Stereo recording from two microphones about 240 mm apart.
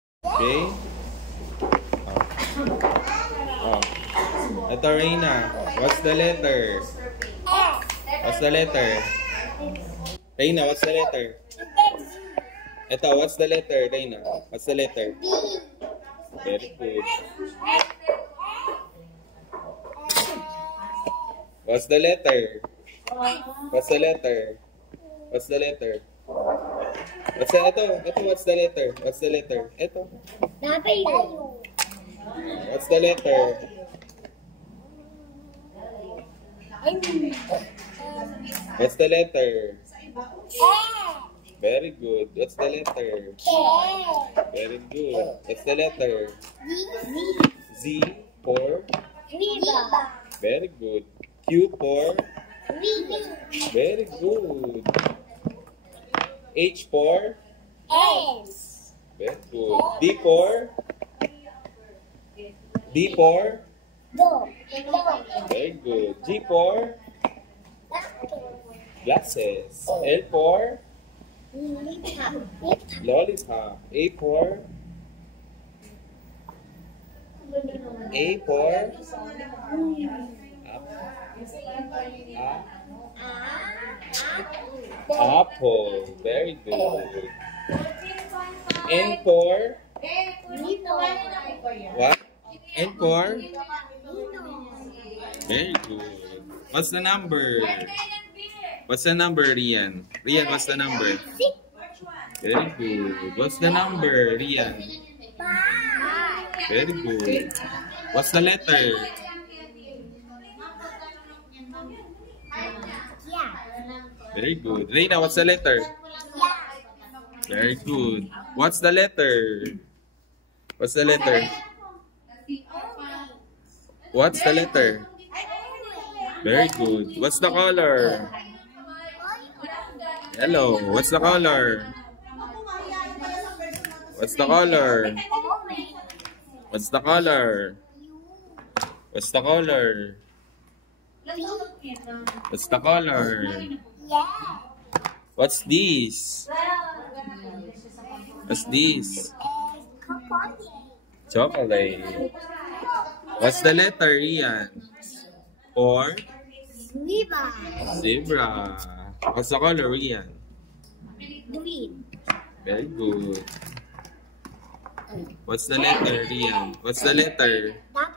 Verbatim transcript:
Okay? Oh. Oh. Ito, Reyna. What's the letter? What's the letter? Reyna, what's the letter? Ito, what's the letter, Reyna? What's the letter? Very good. What's the letter? What's the letter? What's the letter? What's the ito? Ito, what's the letter? What's the letter? Ito. What's the letter? What's the letter? Very good. What's the letter? Very good. What's the letter? Z for? Very good. Q for? Very good. H for? S. Very good. D for? D for? Do. Very good. G for? Glasses. L for? Lollipop. A for? A for? Apple. Very good. N for? What? N for? Very good. What's the number? What's the number, Rian? Rian, what's the number? Six. Very good. What's the number, Rian? Five. Very good. What's the letter? Very good. Reyna, what's the letter? Very good. What's the letter? What's the letter? What's the letter? Very good. What's the color? Yellow. What's the color? What's the color? What's the color? What's the color? What's the color? What's this? What's this? Chocolate. What's the letter, Ian? Or? Zebra. Zebra. What's the color, Ian? Green. Very good. What's the letter, Ian? What's the letter?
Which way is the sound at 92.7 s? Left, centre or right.
Centre.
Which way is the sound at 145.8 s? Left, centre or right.
Centre.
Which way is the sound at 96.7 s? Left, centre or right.
Left.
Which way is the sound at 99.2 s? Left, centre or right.
Left.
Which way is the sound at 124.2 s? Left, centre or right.
Centre.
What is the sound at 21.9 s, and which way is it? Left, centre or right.
Speech, left.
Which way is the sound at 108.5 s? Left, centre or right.
Left.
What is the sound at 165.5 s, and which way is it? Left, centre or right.
Speech, left.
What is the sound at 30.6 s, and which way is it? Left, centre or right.
A child's voice, left.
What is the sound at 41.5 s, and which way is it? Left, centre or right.
Speech, left.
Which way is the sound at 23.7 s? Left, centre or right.
Left.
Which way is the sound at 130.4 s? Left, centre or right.
Centre.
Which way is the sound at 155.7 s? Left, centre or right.
Left.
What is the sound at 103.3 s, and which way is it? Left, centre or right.
Speech, left.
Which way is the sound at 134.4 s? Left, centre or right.
Centre.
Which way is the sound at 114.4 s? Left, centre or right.
Left.